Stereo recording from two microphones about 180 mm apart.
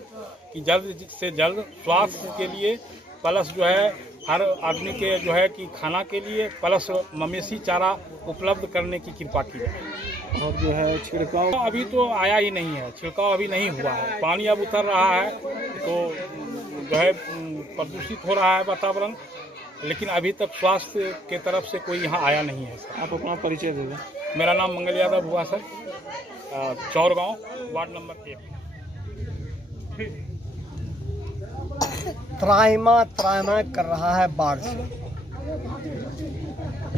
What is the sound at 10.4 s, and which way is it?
Speech, 50° right (ahead or behind).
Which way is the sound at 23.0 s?
50° right (ahead or behind).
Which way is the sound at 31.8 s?
20° left (ahead or behind).